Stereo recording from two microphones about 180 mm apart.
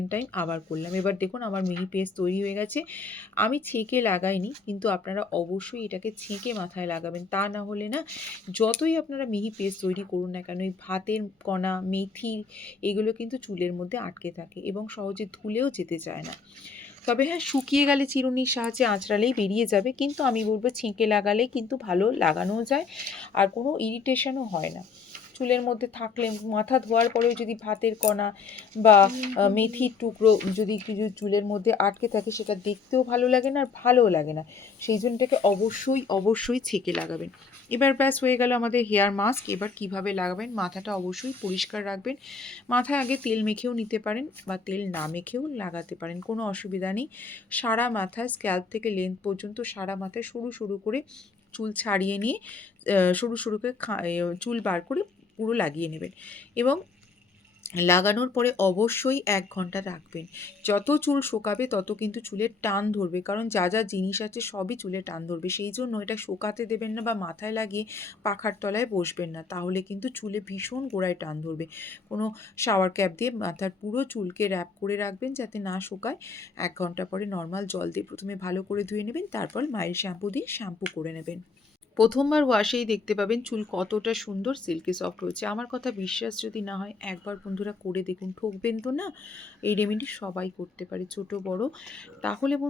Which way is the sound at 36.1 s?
20° left (ahead or behind).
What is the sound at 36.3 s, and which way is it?
Speech, 5° left (ahead or behind).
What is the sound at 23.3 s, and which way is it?
Speech, 10° left (ahead or behind).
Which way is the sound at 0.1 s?
10° left (ahead or behind).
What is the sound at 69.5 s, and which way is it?
Speech, 15° left (ahead or behind).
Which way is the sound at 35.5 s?
50° left (ahead or behind).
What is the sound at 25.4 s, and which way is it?
Speech, 10° left (ahead or behind).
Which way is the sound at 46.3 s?
5° left (ahead or behind).